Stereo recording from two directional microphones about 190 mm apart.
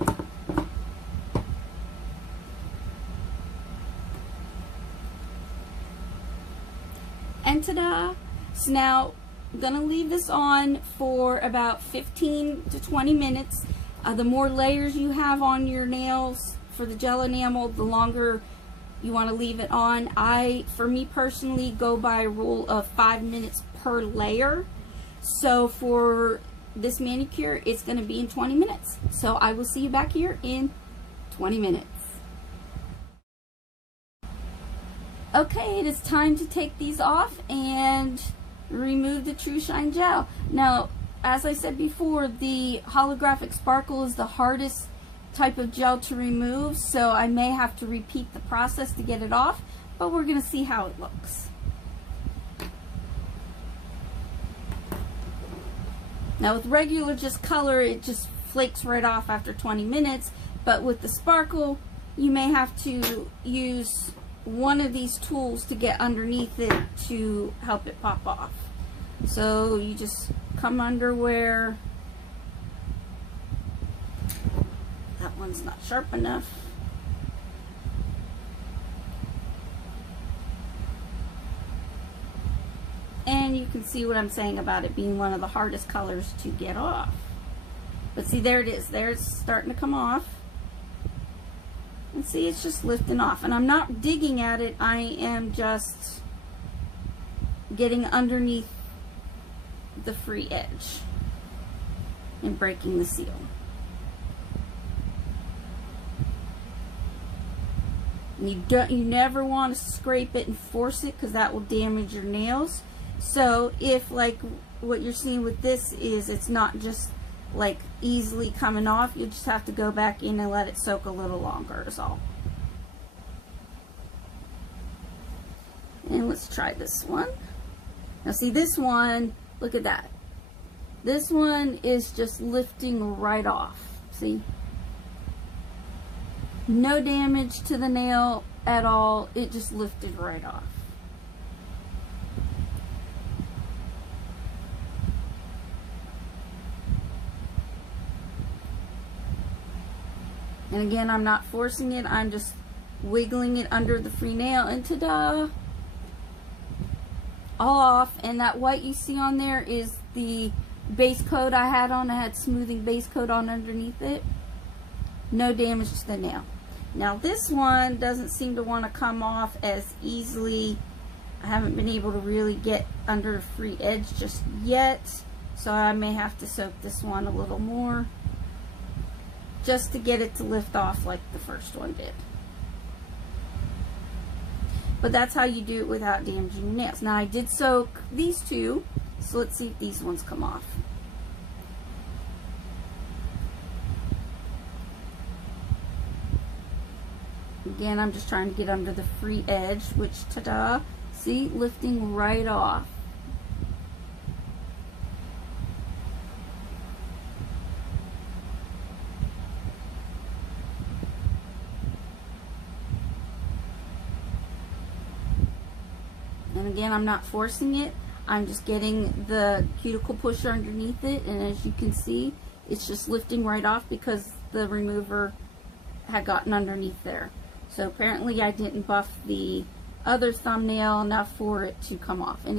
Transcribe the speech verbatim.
And ta-da! So now I'm gonna leave this on for about fifteen to twenty minutes. Uh, the more layers you have on your nails for the gel enamel, the longer you want to leave it on. I, for me personally, go by a rule of five minutes per layer. So for this manicure, it's going to be in twenty minutes. So I will see you back here in twenty minutes. Okay, it is time to take these off and remove the True Shine gel. Now, as I said before, the holographic sparkle is the hardest type of gel to remove, so I may have to repeat the process to get it off, but we're going to see how it looks. Now with regular just color, it just flakes right off after twenty minutes, but with the sparkle, you may have to use one of these tools to get underneath it to help it pop off. So you just come under where that one's not sharp enough. And you can see what I'm saying about it being one of the hardest colors to get off. But see, there it is. There it's starting to come off. And see, it's just lifting off. And I'm not digging at it. I am just getting underneath the free edge and breaking the seal. And you don't, you never want to scrape it and force it, because that will damage your nails. So if, like what you're seeing with this is, it's not just like easily coming off, you just have to go back in and let it soak a little longer is all. And let's try this one. Now see, this one, look at that. This one is just lifting right off. See? No damage to the nail at all. It just lifted right off. And again, I'm not forcing it. I'm just wiggling it under the free nail, and ta-da! All off. And that white you see on there is the base coat I had on. I had smoothing base coat on underneath it. No damage to the nail. Now this one doesn't seem to want to come off as easily. I haven't been able to really get under the free edge just yet, so I may have to soak this one a little more just to get it to lift off like the first one did. But that's how you do it without damaging your nails. Now I did soak these two, so let's see if these ones come off. Again, I'm just trying to get under the free edge, which, ta-da, see, lifting right off. And again, I'm not forcing it. I'm just getting the cuticle pusher underneath it, and as you can see, it's just lifting right off because the remover had gotten underneath there. So apparently I didn't buff the other thumbnail enough for it to come off. And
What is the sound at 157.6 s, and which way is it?
A woman's voice, 25° left (ahead or behind).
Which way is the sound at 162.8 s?
20° left (ahead or behind).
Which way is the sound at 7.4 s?
25° left (ahead or behind).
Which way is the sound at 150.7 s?
20° left (ahead or behind).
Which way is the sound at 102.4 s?
25° left (ahead or behind).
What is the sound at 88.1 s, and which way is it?
A woman's voice, 25° left (ahead or behind).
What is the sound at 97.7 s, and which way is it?
Speech, 25° left (ahead or behind).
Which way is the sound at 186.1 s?
20° left (ahead or behind).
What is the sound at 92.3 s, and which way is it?
A woman's voice, 25° left (ahead or behind).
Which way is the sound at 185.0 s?
20° left (ahead or behind).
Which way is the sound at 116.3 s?
20° left (ahead or behind).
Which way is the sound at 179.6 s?
20° left (ahead or behind).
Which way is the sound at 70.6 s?
25° left (ahead or behind).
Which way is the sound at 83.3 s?
25° left (ahead or behind).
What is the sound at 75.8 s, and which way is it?
A woman's voice, 25° left (ahead or behind).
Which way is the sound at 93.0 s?
25° left (ahead or behind).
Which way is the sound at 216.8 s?
20° left (ahead or behind).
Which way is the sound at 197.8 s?
20° left (ahead or behind).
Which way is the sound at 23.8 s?
30° left (ahead or behind).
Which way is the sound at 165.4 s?
20° left (ahead or behind).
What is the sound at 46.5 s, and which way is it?
A woman's voice, 20° left (ahead or behind).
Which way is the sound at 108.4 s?
25° left (ahead or behind).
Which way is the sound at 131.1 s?
20° left (ahead or behind).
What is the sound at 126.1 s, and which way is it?
A woman's voice, 20° left (ahead or behind).